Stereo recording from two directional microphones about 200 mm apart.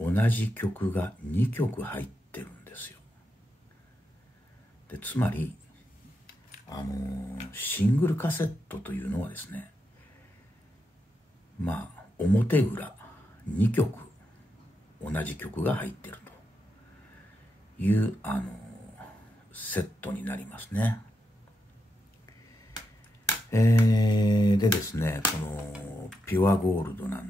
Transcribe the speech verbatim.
同じ曲がにきょく入ってるんですよ。でつまりあのシングルカセットというのはですね、まあ表裏にきょく同じ曲が入ってるというあのセットになりますね。えー、でですね、このピュアゴールドなん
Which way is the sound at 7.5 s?
10° left (ahead or behind).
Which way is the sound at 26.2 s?
10° left (ahead or behind).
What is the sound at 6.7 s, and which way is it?
Roar, 20° left (ahead or behind).